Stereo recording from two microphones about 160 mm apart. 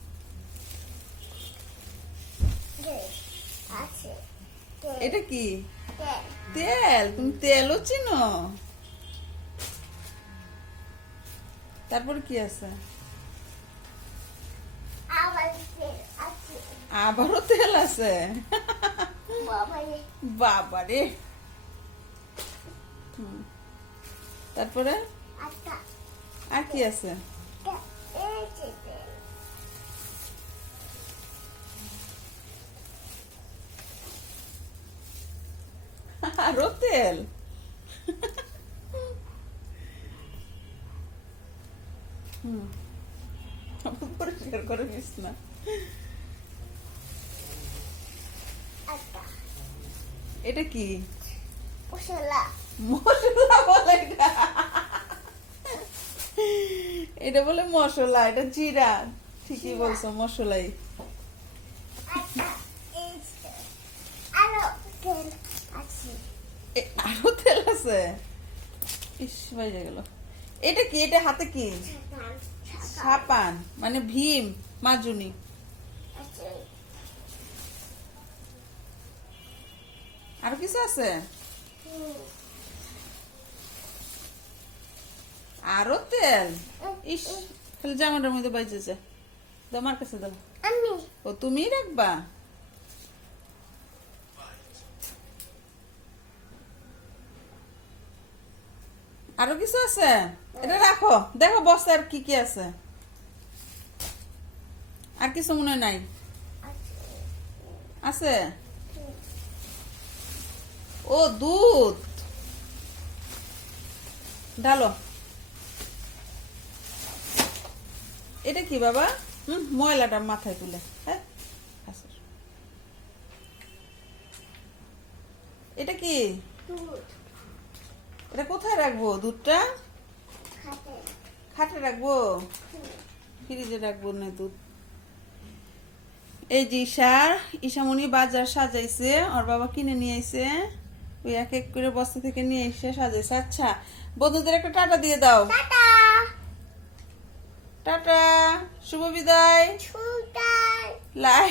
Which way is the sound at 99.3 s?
50° left (ahead or behind).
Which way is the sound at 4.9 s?
55° left (ahead or behind).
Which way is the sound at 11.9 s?
60° left (ahead or behind).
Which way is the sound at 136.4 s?
50° left (ahead or behind).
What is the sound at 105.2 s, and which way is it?
A woman's voice, 50° left (ahead or behind).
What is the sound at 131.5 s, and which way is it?
Speech, 40° left (ahead or behind).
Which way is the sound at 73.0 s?
40° left (ahead or behind).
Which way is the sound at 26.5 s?
55° left (ahead or behind).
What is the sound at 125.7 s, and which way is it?
Speech, 50° left (ahead or behind).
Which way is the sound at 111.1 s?
35° left (ahead or behind).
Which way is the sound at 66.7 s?
50° left (ahead or behind).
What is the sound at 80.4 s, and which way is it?
Speech, 55° left (ahead or behind).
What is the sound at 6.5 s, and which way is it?
A woman's voice, 55° left (ahead or behind).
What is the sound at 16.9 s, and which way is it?
A woman's voice, 55° left (ahead or behind).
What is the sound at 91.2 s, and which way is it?
A woman's voice, 45° left (ahead or behind).